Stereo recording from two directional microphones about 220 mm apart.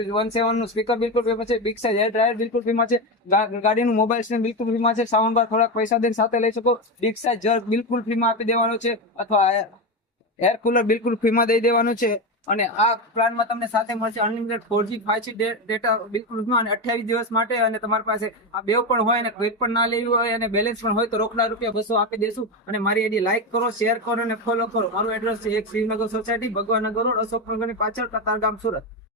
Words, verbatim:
One seven નું speaker બિલકુલ ફ્રીમાં છે, બિગ સાઇઝ હેર ડ્રાયર બિલકુલ ફ્રીમાં છે, ગાડીનું મોબાઈલ સ્ટેન્ડ બિલકુલ ફ્રીમાં છે, સાઉન્ડ બાર થોડાક પૈસા દઈને સાથે લઈ શકો, બિગ સાઇઝ જર્ક બિલકુલ ફ્રીમાં આપી દેવાનો છે, અથવા એર કુલર બિલકુલ ફ્રીમાં દઈ દેવાનું છે। અને આ પ્લાનમાં તમને સાથે મળશે unlimited four G five G data બિલકુલ ફ્રીમાં અને અઠ્યાવીસ દિવસ માટે। અને તમારી પાસે આ બે પણ હોય અને કોઈ પણ ના લેવી હોય અને બેલેન્સ પણ હોય તો રોકડા રૂપિયા બસો આપી દેશું। અને મારી આઈડી લાઈક કરો, શેર કરો અને ફોલો કરો। મારું એડ્રેસ છે એક શ્રીનગર સોસાયટી, ભગવાનનગર રોડ, અશોકનગરની પાછળ, કતારગામ, સુરત।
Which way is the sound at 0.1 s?
25° left (ahead or behind).